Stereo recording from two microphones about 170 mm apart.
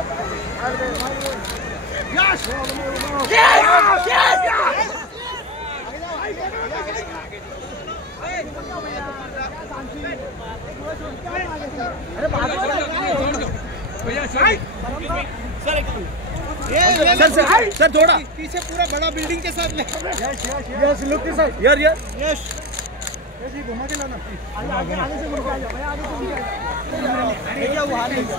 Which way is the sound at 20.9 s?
75° right (ahead or behind).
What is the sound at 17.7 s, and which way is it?
Speech, 85° right.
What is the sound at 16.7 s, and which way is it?
Speech, 55° right (ahead or behind).